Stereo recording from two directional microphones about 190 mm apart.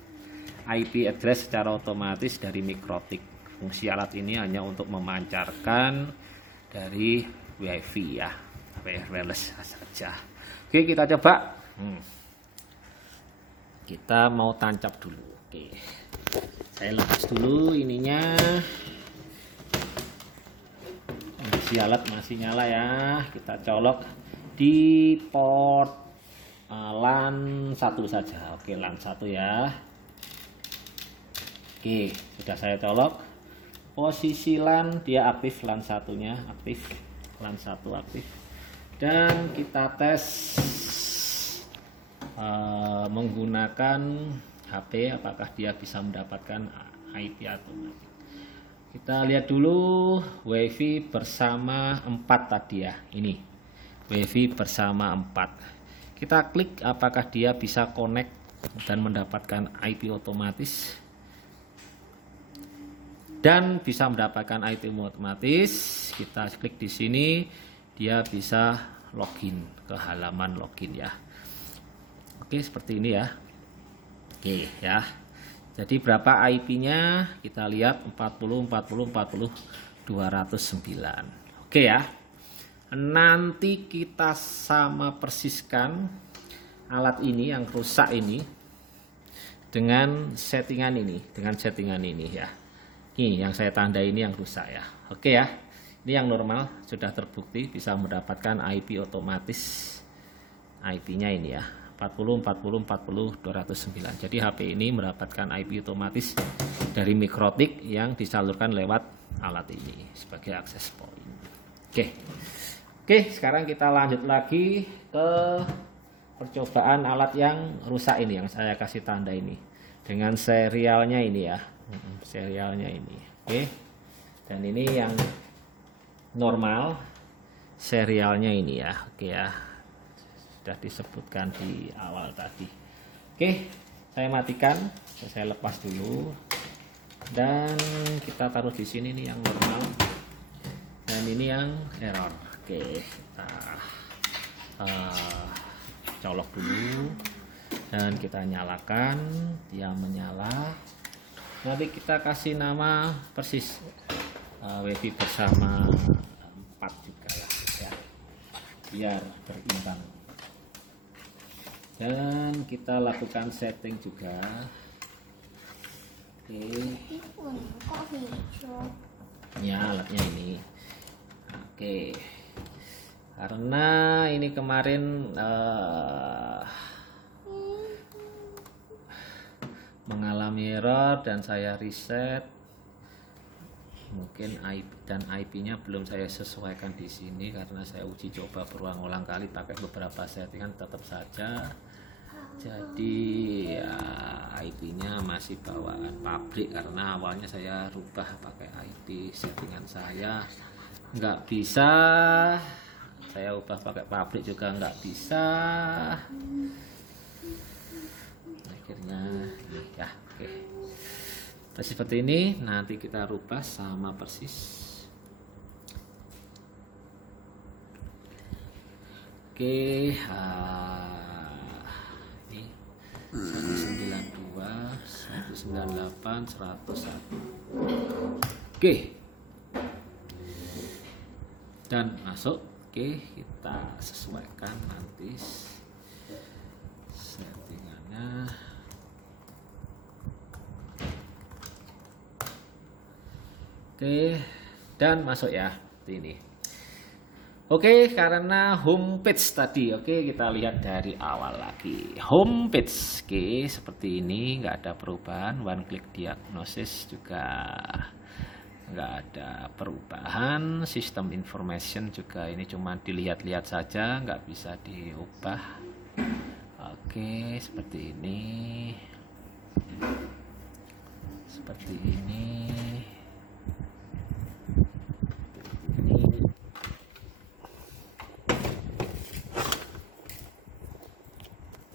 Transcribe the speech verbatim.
I P address secara otomatis dari MikroTik. Fungsi alat ini hanya untuk memancarkan dari Wi-Fi ya, wireless saja. Oke, kita coba. Hmm. Kita mau tancap dulu. Oke, saya lepas dulu ininya. Masih alat masih nyala ya. Kita colok di port uh, LAN satu saja. Oke, LAN satu ya. Oke, sudah saya colok. Posisi LAN dia aktif, LAN satunya aktif, LAN satu aktif. Dan kita tes uh, menggunakan H P apakah dia bisa mendapatkan I P otomatis. Kita lihat dulu Wi-Fi bersama empat tadi ya. Ini Wi-Fi bersama empat. Kita klik apakah dia bisa connect dan mendapatkan I P otomatis. Dan bisa mendapatkan I P otomatis. Kita klik di sini, dia bisa login ke halaman login ya. Oke, seperti ini ya. Oke ya. Jadi berapa I P-nya? Kita lihat empat puluh, empat puluh, empat puluh, dua ratus sembilan. Oke ya. Nanti kita sama persiskan alat ini yang rusak ini dengan settingan ini, dengan settingan ini ya. Ini yang saya tanda ini yang rusak ya. Oke ya. Ini yang normal sudah terbukti bisa mendapatkan I P otomatis. I P-nya ini ya. empat puluh, empat puluh, empat puluh, dua ratus sembilan. Jadi H P ini mendapatkan I P otomatis dari MikroTik yang disalurkan lewat alat ini sebagai access point. Oke. Oke, sekarang kita lanjut lagi ke percobaan alat yang rusak ini yang saya kasih tanda ini dengan serialnya ini ya. Serialnya ini. Oke. Dan ini yang normal serialnya ini ya. Oke ya. Sudah disebutkan di awal tadi. Oke, saya matikan, saya lepas dulu dan kita taruh di sini nih yang normal dan ini yang error. Oke, kita uh, colok dulu dan kita nyalakan, dia menyala. Nanti kita kasih nama persis uh, Wi-Fi bersama empat juga lah ya, biar berimbang. Dan kita lakukan setting juga. Oke. Ya, alatnya ini. Oke. Karena ini kemarin uh, mengalami error dan saya reset. Mungkin I P dan I P-nya belum saya sesuaikan di sini karena saya uji coba berulang-ulang kali pakai beberapa settingan tetap saja. Jadi ya, I P-nya masih bawaan pabrik karena awalnya saya rubah pakai I P settingan saya nggak bisa, saya ubah pakai pabrik juga nggak bisa. Akhirnya ya oke. Terus seperti ini nanti kita rubah sama persis. Oke. Uh, seratus sembilan puluh dua, seratus sembilan puluh delapan, seratus satu. Oke. Dan masuk. Oke, kita sesuaikan nanti settingannya. Oke, dan masuk ya. Seperti ini. Oke, karena homepage tadi, oke kita lihat dari awal lagi. Homepage, oke seperti ini, nggak ada perubahan. One click diagnosis juga nggak ada perubahan. Sistem information juga ini cuma dilihat-lihat saja, nggak bisa diubah. Oke, seperti ini, seperti ini.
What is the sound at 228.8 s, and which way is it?
Speech, 60° right (ahead or behind).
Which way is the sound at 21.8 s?
40° right (ahead or behind).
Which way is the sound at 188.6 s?
60° right (ahead or behind).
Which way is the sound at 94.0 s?
60° right (ahead or behind).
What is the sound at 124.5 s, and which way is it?
Speech, 45° right (ahead or behind).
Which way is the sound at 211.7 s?
60° right (ahead or behind).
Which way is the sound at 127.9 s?
55° right (ahead or behind).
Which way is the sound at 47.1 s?
45° right (ahead or behind).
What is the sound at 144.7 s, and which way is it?
Speech, 55° right (ahead or behind).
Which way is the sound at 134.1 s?
40° right (ahead or behind).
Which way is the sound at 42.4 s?
35° right (ahead or behind).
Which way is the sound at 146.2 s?
50° right (ahead or behind).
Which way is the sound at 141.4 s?
55° right (ahead or behind).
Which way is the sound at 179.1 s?
55° right (ahead or behind).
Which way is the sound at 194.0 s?
60° right (ahead or behind).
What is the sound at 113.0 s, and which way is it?
Speech, 50° right (ahead or behind).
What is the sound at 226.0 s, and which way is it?
Speech, 60° right (ahead or behind).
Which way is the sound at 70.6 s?
60° right (ahead or behind).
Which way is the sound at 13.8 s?
45° right (ahead or behind).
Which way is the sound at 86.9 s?
55° right (ahead or behind).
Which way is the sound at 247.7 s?
60° right (ahead or behind).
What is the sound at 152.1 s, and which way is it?
Speech, 50° right (ahead or behind).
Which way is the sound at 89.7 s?
60° right (ahead or behind).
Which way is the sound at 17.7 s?
50° right (ahead or behind).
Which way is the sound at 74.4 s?
60° right (ahead or behind).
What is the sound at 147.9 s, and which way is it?
Speech, 50° right (ahead or behind).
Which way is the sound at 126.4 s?
35° right (ahead or behind).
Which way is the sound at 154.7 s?
45° right (ahead or behind).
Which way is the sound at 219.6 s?
65° right (ahead or behind).